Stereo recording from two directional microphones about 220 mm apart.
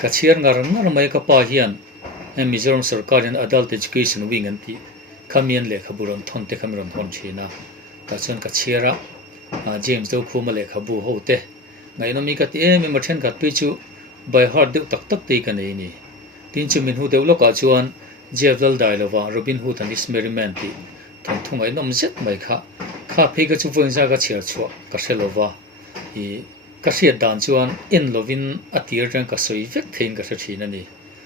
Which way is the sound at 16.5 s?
40° right (ahead or behind).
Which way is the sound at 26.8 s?
40° right (ahead or behind).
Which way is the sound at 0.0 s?
40° right (ahead or behind).